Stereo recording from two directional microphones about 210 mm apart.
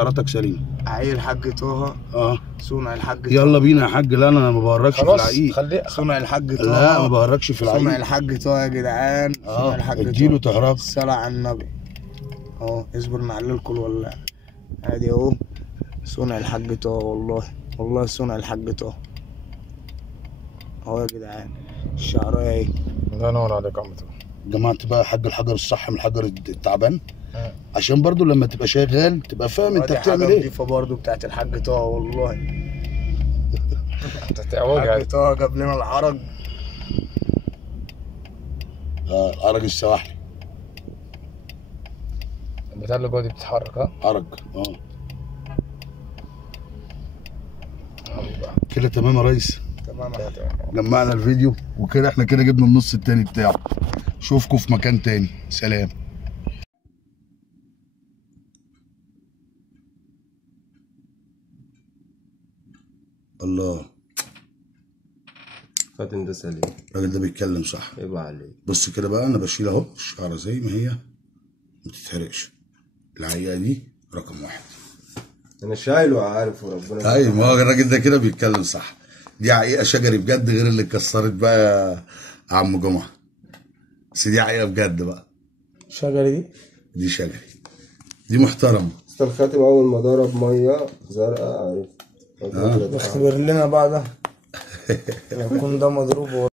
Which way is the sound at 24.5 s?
30° left (ahead or behind).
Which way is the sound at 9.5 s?
20° left (ahead or behind).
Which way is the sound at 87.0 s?
55° right (ahead or behind).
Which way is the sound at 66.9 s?
50° right (ahead or behind).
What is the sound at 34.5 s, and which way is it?
Speech, 10° right (ahead or behind).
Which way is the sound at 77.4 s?
50° right (ahead or behind).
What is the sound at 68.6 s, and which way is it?
Speech, 50° right (ahead or behind).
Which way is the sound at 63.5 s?
50° right (ahead or behind).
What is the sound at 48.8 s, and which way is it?
Speech, 40° left (ahead or behind).